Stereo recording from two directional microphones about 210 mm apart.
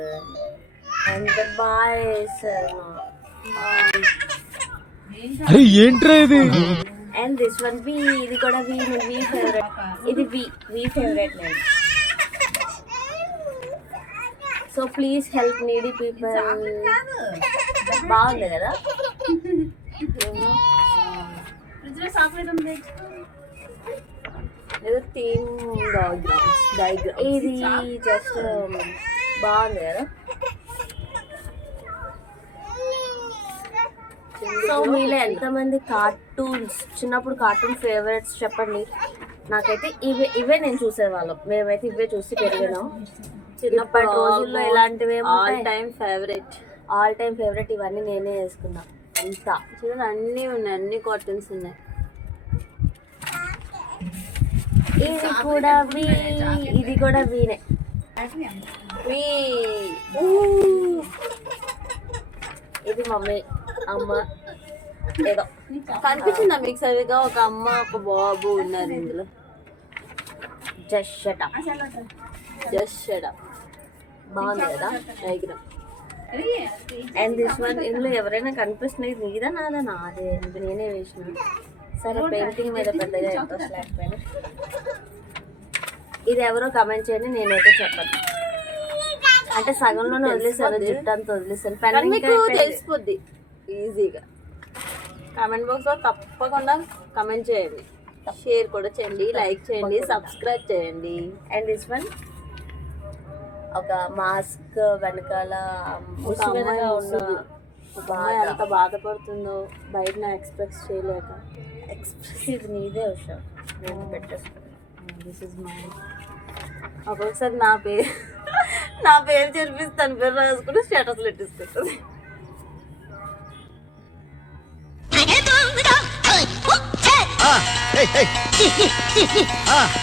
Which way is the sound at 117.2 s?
10° right (ahead or behind).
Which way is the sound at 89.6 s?
10° left (ahead or behind).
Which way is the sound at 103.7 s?
10° left (ahead or behind).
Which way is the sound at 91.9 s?
15° right (ahead or behind).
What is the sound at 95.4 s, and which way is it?
A woman's voice, 20° right (ahead or behind).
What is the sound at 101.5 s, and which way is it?
Speech, 10° left (ahead or behind).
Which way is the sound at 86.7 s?
10° left (ahead or behind).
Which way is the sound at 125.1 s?
Centre (ahead or behind).